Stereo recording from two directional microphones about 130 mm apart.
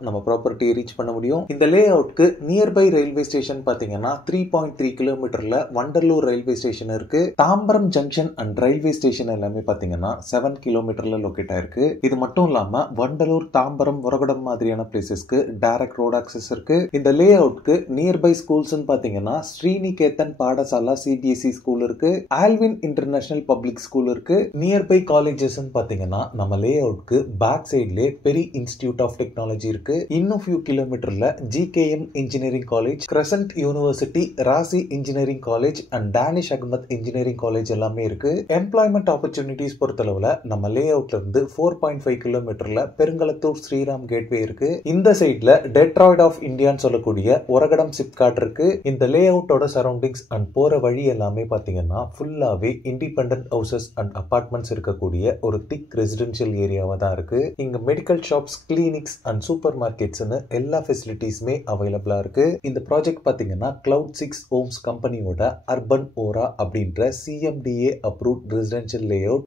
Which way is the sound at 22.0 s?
20° left (ahead or behind).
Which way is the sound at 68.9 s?
20° left (ahead or behind).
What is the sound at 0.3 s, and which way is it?
Speech, 35° left (ahead or behind).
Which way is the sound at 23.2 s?
30° left (ahead or behind).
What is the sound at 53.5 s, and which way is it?
Speech, 30° left (ahead or behind).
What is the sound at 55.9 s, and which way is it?
Speech, 30° left (ahead or behind).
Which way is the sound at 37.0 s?
35° left (ahead or behind).